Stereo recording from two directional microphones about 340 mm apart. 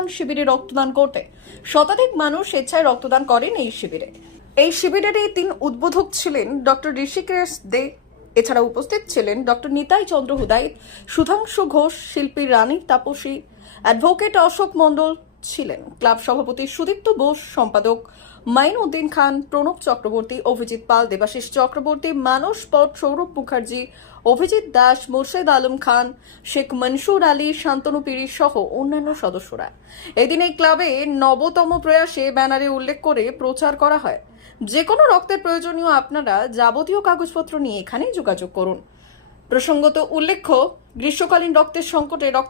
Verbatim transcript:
শিবিরে রক্তদান করতে শতাধিক মানুষ স্বেচ্ছায় রক্তদান করেন এই শিবিরে। এই শিবিরের এই তিন উদ্বোধক ছিলেন ডক্টর ঋষিকেশ দে, এছাড়া উপস্থিত ছিলেন ডক্টর নিতাই চন্দ্র হুদাইত, সুধাংশু ঘোষ, শিল্পী রানী তাপসী, অ্যাডভোকেট অশোক মণ্ডল ছিলেন, ক্লাব সভাপতি সুদীপ্ত বোস, সম্পাদক মাইনুদ্দিন খান, প্রণব চক্রবর্তী, অভিজিৎ পাল, দেবাশিস চক্রবর্তী, মানস পট, সৌরভ মুখার্জি, অভিজিৎ দাস, মোর্শেদ আলম খান, শেখ মনসুর আলী, শান্তনু পিরি সহ অন্যান্য সদস্যরা। এদিন এই ক্লাবে নবতম প্রয়াসে ব্যানারে উল্লেখ করে প্রচার করা হয়, যে কোনো রক্তের প্রয়োজনীয় আপনারা যাবতীয় কাগজপত্র নিয়ে এখানে যোগাযোগ করুন। প্রসঙ্গত উল্লেখ্য, গ্রীষ্মকালীন রক্তের সংকটে রক্ত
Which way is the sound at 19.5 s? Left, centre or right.
Left.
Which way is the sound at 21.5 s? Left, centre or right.
Left.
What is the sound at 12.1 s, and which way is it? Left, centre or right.
Speech, left.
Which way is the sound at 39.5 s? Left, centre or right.
Centre.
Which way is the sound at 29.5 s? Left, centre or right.
Left.